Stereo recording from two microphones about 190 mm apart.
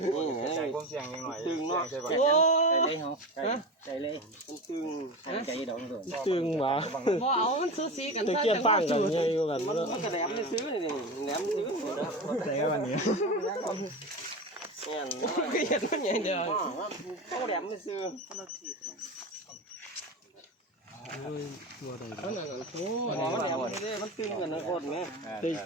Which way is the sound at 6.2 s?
30° left (ahead or behind).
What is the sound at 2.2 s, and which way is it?
Speech, 40° left (ahead or behind).